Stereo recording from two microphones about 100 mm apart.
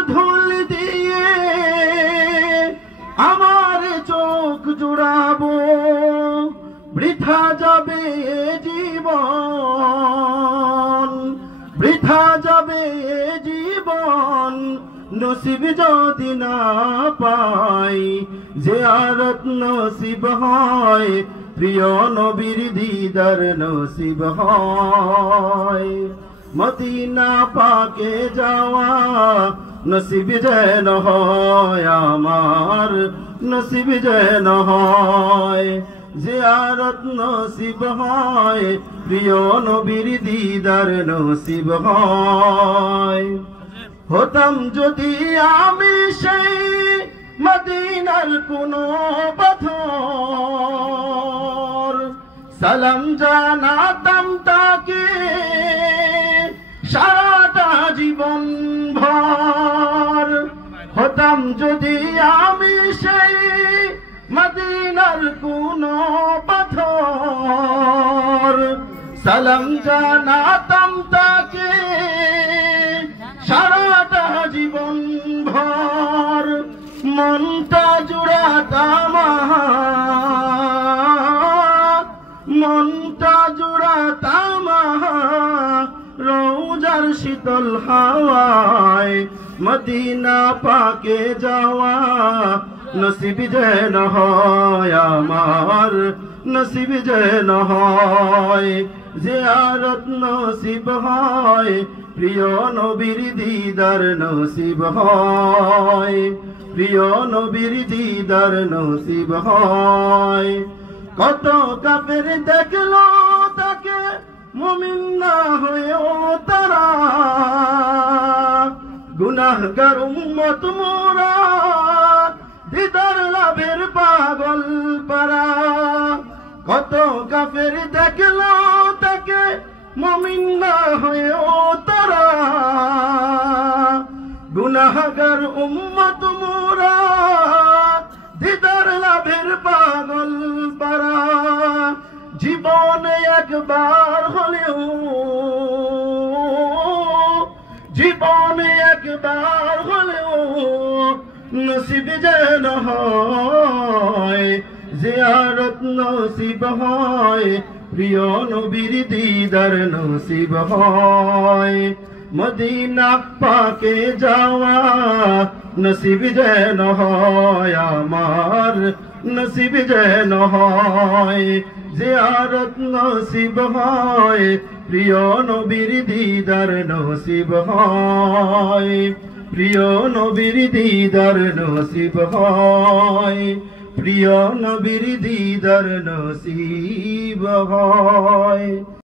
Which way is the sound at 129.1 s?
15° right (ahead or behind).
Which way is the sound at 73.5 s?
15° right (ahead or behind).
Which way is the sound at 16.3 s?
75° right (ahead or behind).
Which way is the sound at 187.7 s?
30° right (ahead or behind).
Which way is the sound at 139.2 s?
50° right (ahead or behind).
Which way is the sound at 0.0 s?
15° right (ahead or behind).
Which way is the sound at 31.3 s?
35° right (ahead or behind).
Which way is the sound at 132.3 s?
45° right (ahead or behind).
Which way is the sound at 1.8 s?
15° right (ahead or behind).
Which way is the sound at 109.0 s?
30° right (ahead or behind).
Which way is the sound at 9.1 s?
50° right (ahead or behind).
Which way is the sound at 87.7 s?
15° right (ahead or behind).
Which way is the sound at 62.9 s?
20° right (ahead or behind).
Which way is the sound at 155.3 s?
20° right (ahead or behind).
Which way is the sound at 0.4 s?
15° right (ahead or behind).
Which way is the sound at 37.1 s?
60° right (ahead or behind).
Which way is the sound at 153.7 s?
25° right (ahead or behind).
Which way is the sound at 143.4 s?
30° right (ahead or behind).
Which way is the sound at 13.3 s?
50° right (ahead or behind).